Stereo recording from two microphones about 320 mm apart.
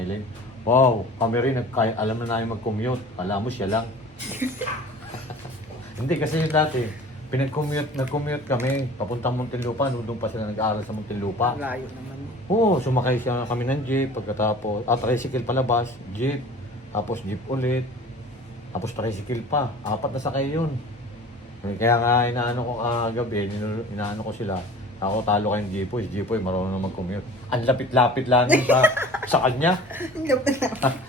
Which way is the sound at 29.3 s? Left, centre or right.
Centre.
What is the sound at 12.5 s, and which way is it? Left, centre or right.
A man's voice, left.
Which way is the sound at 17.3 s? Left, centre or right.
Centre.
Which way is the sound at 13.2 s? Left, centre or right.
Centre.